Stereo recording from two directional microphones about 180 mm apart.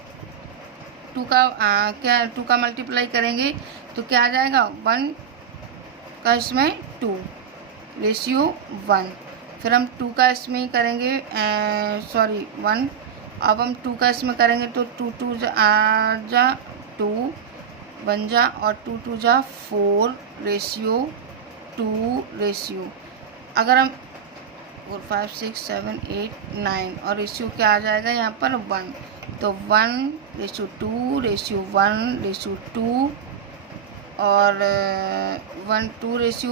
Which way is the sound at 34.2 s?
65° right (ahead or behind).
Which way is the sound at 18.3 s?
60° right (ahead or behind).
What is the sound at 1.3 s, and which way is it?
A woman's voice, 60° right (ahead or behind).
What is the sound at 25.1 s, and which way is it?
A woman's voice, 60° right (ahead or behind).